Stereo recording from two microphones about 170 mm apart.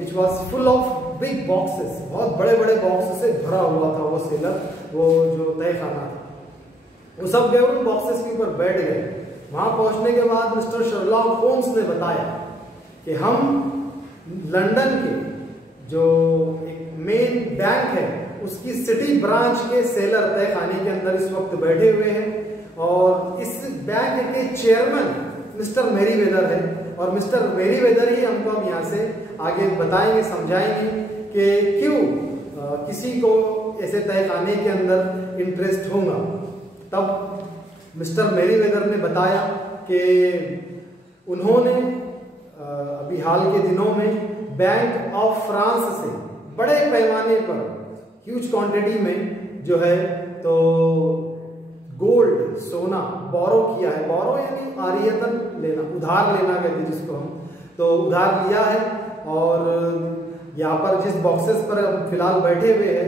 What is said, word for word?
It was full of big boxes. बहुत बड़े बड़े बॉक्सेस से भरा हुआ था वो सेलर, वो जो तय खाना था। वो सब गए उन बॉक्सेस के ऊपर बैठ गए। वहां पहुंचने के बाद मिस्टर शर्लॉक होम्स ने बताया कि हम लंदन के जो एक मेन बैंक है उसकी सिटी ब्रांच के सेलर तय खाने के अंदर इस वक्त बैठे हुए हैं और इस बैंक के चेयरमैन मिस्टर मेरीवेदर है और मिस्टर मेरीवेदर ही हमको अब यहाँ से आगे बताएंगे, समझाएंगे कि क्यों आ, किसी को ऐसे तय खाने के अंदर इंटरेस्ट होगा। तब मिस्टर मेरीवेदर ने बताया कि उन्होंने अभी हाल के दिनों में बैंक ऑफ फ्रांस से बड़े पैमाने पर ह्यूज क्वांटिटी में जो है तो गोल्ड सोना बोरो किया है। बोरो यानी आरियतन लेना, उधार लेना कहते जिसको हम, तो उधार लिया है। और यहाँ पर जिस बॉक्सेस पर फिलहाल बैठे हुए हैं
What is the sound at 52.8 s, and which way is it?
Speech, 15° left (ahead or behind).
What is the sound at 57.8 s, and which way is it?
Speech, 15° left (ahead or behind).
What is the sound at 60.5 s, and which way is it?
Speech, 15° left (ahead or behind).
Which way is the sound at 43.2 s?
15° left (ahead or behind).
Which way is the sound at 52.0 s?
15° left (ahead or behind).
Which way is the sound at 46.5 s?
15° left (ahead or behind).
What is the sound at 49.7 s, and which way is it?
Speech, 15° left (ahead or behind).